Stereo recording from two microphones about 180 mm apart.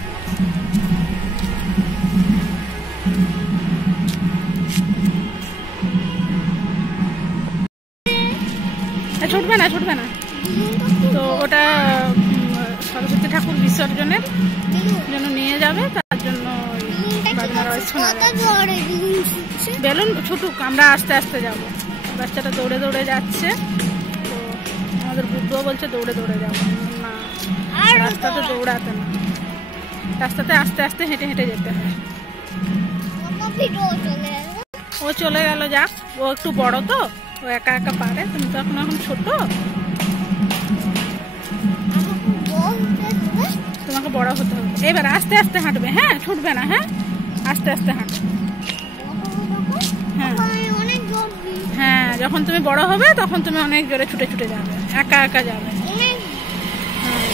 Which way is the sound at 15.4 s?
10° left (ahead or behind).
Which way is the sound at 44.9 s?
5° left (ahead or behind).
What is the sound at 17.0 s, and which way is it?
Music, 45° left (ahead or behind).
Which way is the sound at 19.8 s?
10° left (ahead or behind).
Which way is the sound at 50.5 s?
60° left (ahead or behind).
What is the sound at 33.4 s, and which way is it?
Speech, 45° left (ahead or behind).